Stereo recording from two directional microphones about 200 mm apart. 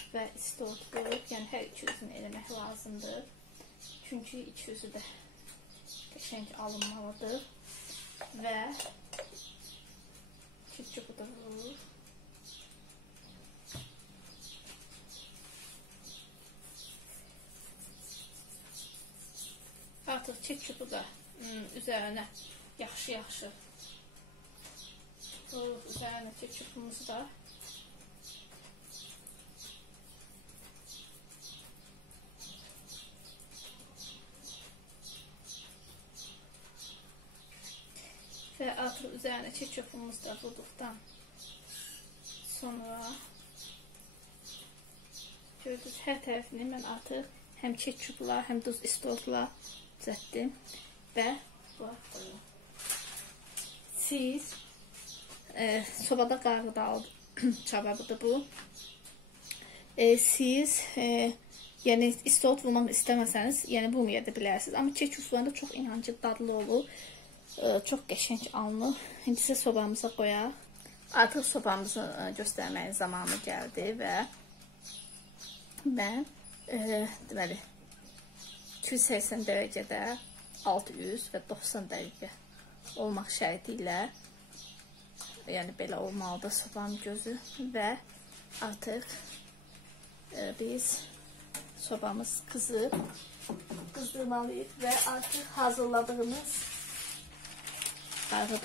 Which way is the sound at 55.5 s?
50° left (ahead or behind).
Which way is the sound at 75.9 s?
15° left (ahead or behind).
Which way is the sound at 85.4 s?
15° left (ahead or behind).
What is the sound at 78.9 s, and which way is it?
A woman's voice, 15° left (ahead or behind).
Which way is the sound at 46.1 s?
45° left (ahead or behind).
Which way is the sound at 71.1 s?
10° left (ahead or behind).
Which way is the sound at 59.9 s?
40° left (ahead or behind).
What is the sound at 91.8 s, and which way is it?
A woman's voice, 25° left (ahead or behind).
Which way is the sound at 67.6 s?
25° left (ahead or behind).